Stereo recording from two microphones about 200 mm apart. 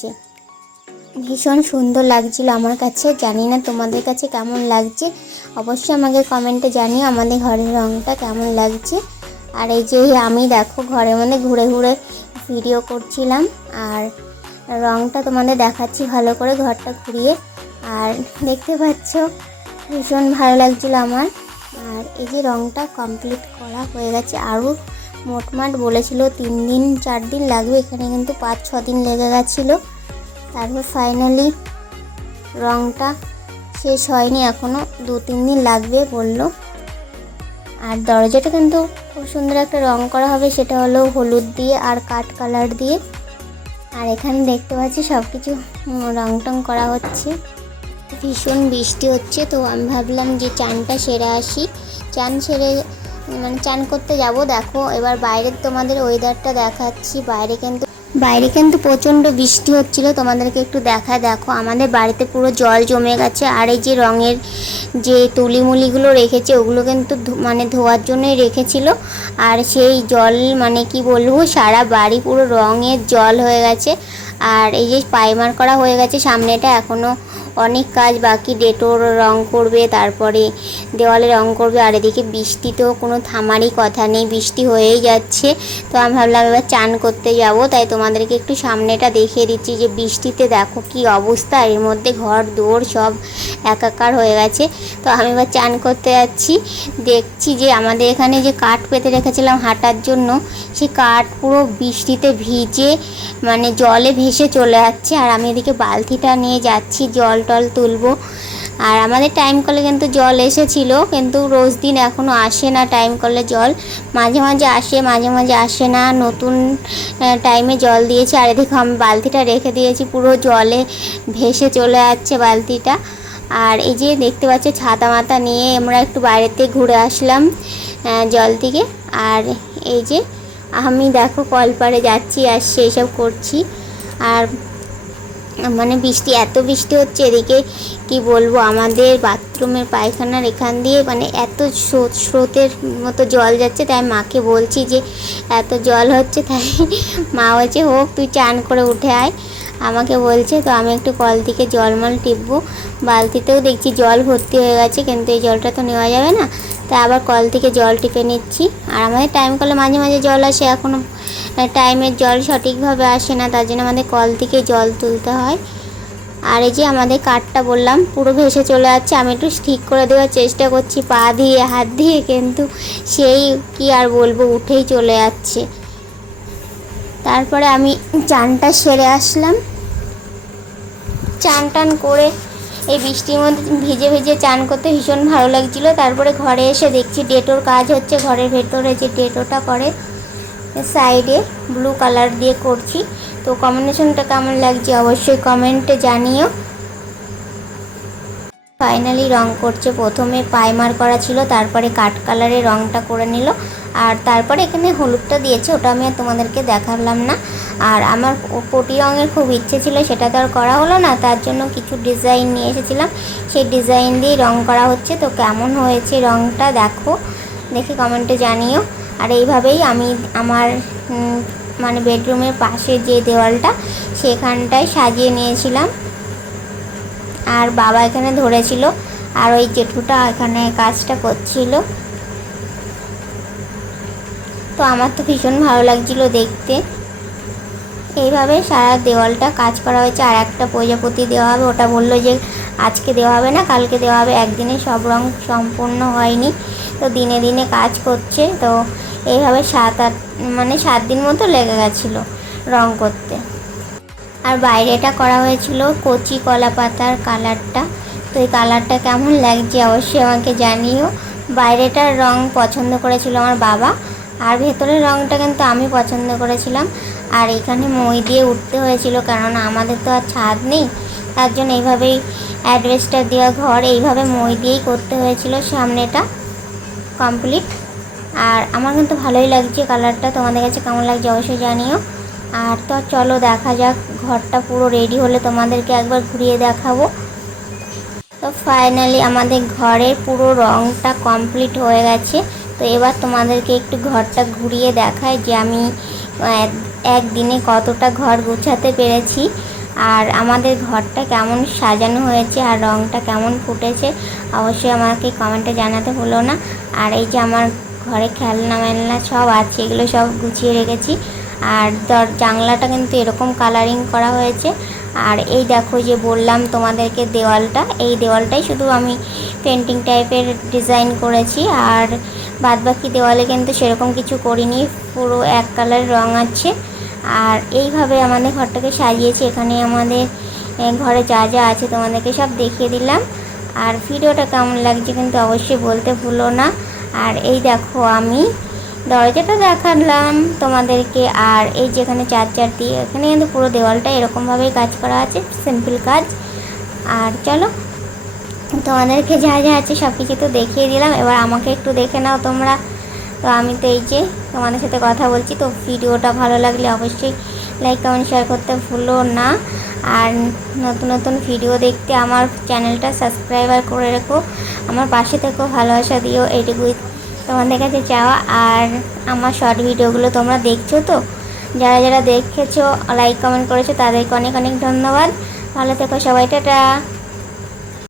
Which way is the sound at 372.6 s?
10° left (ahead or behind).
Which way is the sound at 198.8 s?
15° left (ahead or behind).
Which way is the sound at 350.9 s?
10° left (ahead or behind).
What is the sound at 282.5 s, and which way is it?
A woman's voice, 10° left (ahead or behind).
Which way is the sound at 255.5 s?
5° right (ahead or behind).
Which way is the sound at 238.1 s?
10° left (ahead or behind).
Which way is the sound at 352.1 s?
10° left (ahead or behind).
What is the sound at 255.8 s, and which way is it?
A woman's voice, 10° left (ahead or behind).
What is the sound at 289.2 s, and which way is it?
A woman's voice, 10° left (ahead or behind).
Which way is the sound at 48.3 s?
35° left (ahead or behind).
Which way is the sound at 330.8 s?
10° left (ahead or behind).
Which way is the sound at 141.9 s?
5° right (ahead or behind).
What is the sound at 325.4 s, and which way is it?
A woman's voice, 10° left (ahead or behind).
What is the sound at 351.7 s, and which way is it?
Speech, 30° left (ahead or behind).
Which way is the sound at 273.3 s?
10° left (ahead or behind).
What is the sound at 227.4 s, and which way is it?
A woman's voice, 10° left (ahead or behind).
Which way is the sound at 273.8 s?
30° right (ahead or behind).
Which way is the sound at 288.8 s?
5° right (ahead or behind).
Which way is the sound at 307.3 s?
5° left (ahead or behind).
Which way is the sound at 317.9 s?
30° left (ahead or behind).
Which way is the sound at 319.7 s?
30° left (ahead or behind).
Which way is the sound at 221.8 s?
10° left (ahead or behind).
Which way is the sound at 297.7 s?
10° left (ahead or behind).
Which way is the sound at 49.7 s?
25° left (ahead or behind).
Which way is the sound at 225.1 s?
35° left (ahead or behind).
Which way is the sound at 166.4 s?
Centre (ahead or behind).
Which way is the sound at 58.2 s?
35° left (ahead or behind).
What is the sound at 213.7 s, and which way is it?
A woman's voice, 10° left (ahead or behind).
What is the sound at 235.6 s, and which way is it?
A woman's voice, 10° left (ahead or behind).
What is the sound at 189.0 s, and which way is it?
A woman's voice, 10° left (ahead or behind).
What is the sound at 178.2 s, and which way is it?
A woman's voice, 15° left (ahead or behind).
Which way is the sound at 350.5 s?
30° left (ahead or behind).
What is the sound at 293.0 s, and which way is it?
A woman's voice, 10° left (ahead or behind).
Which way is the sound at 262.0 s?
10° left (ahead or behind).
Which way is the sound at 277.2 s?
10° left (ahead or behind).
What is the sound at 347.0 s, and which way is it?
A woman's voice, 10° left (ahead or behind).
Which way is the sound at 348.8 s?
5° left (ahead or behind).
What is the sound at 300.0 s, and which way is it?
A woman's voice, 5° left (ahead or behind).